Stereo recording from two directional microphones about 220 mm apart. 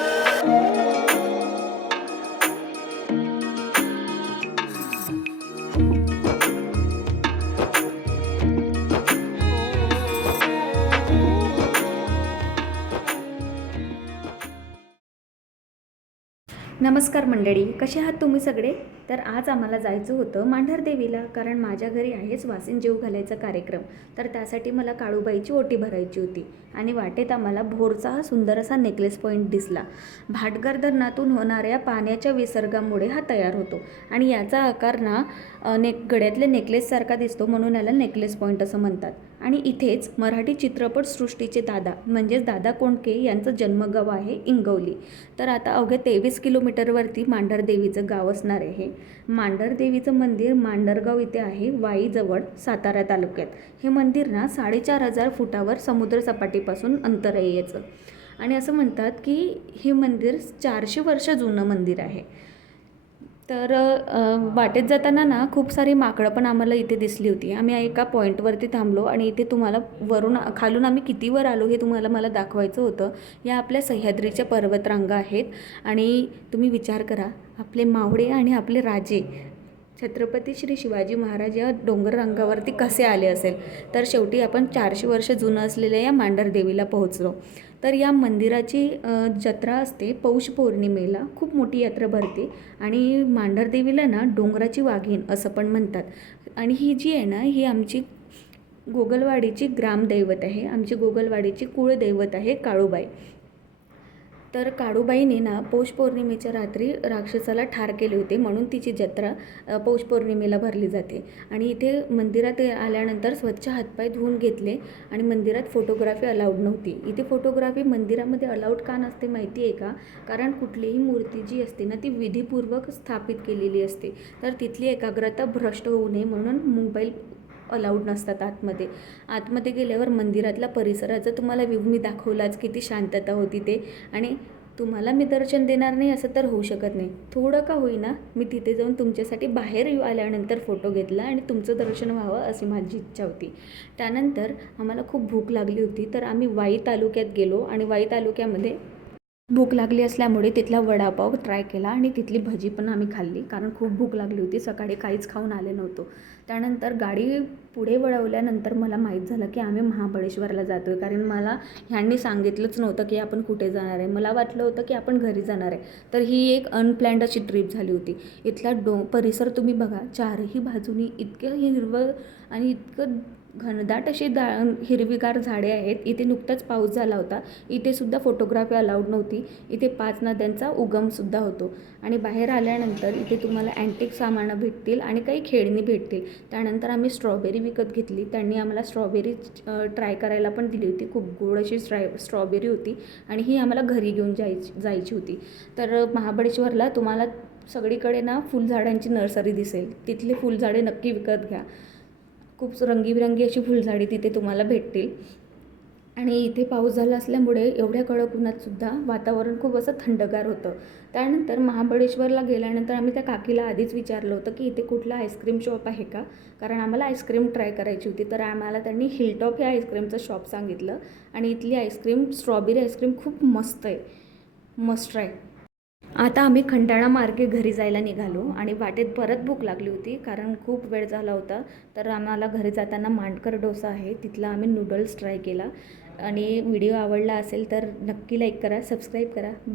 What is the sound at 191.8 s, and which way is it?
A woman's voice, 40° right (ahead or behind).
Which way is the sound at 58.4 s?
50° right (ahead or behind).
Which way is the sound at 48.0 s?
45° right (ahead or behind).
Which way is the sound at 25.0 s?
50° right (ahead or behind).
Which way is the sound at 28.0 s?
45° right (ahead or behind).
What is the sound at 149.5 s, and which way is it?
A woman's voice, 35° right (ahead or behind).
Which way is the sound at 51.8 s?
50° right (ahead or behind).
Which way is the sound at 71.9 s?
40° right (ahead or behind).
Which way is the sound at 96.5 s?
35° right (ahead or behind).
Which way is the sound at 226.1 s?
45° right (ahead or behind).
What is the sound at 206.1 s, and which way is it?
A woman's voice, 35° right (ahead or behind).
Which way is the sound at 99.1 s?
45° right (ahead or behind).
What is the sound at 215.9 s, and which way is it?
A woman's voice, 35° right (ahead or behind).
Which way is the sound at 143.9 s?
35° right (ahead or behind).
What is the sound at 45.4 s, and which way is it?
A woman's voice, 40° right (ahead or behind).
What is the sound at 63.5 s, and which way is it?
A woman's voice, 30° right (ahead or behind).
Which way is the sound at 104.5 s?
40° right (ahead or behind).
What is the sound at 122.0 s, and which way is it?
A woman's voice, 45° right (ahead or behind).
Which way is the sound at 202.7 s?
35° right (ahead or behind).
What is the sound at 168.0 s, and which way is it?
A woman's voice, 40° right (ahead or behind).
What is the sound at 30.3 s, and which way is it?
A woman's voice, 45° right (ahead or behind).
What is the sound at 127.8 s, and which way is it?
A woman's voice, 45° right (ahead or behind).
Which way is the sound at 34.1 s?
45° right (ahead or behind).